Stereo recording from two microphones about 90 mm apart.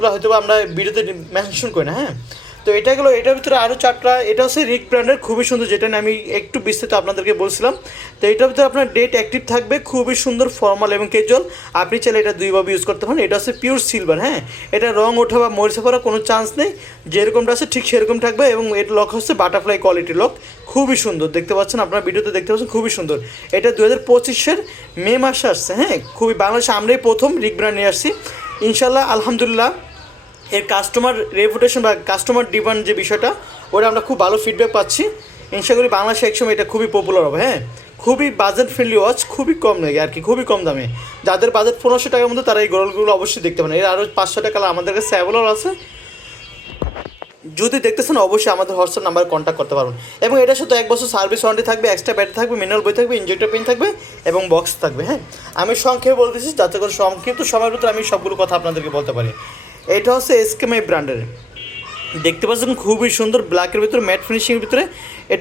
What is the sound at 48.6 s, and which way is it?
A man's voice, 60° right (ahead or behind).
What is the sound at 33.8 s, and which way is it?
Speech, 60° right (ahead or behind).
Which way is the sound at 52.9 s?
50° right (ahead or behind).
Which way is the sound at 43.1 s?
55° right (ahead or behind).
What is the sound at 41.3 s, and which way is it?
Speech, 55° right (ahead or behind).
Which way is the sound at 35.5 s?
30° right (ahead or behind).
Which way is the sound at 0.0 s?
70° right (ahead or behind).